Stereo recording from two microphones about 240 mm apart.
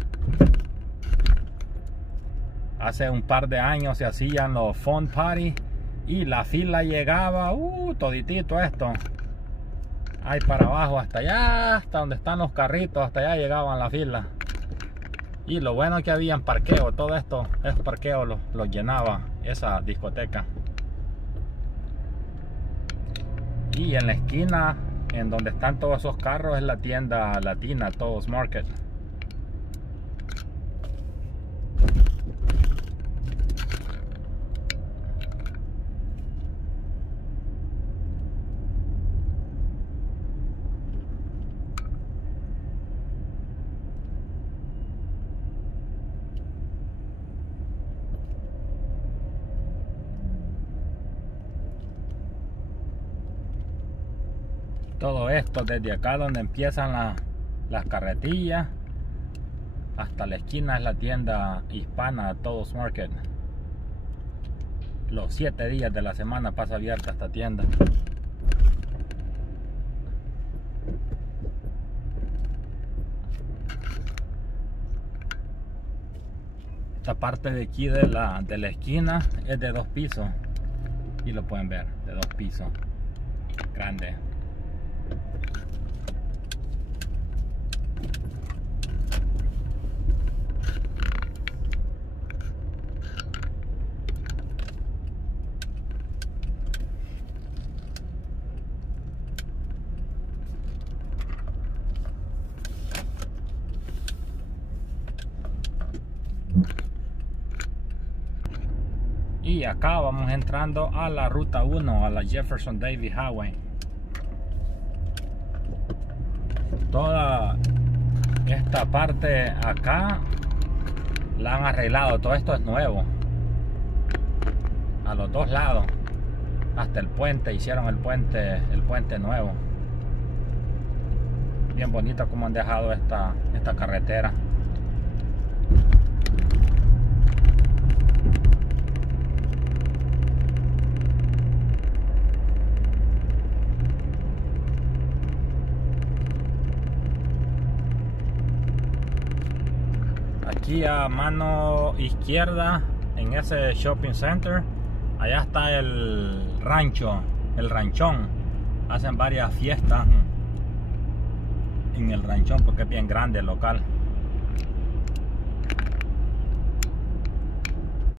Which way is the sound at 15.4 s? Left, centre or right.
Right.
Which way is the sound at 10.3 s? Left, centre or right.
Centre.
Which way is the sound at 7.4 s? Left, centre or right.
Centre.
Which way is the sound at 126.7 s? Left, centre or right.
Centre.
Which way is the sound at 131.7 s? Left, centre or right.
Centre.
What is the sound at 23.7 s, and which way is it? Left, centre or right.
Speech, centre.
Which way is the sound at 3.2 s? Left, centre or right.
Centre.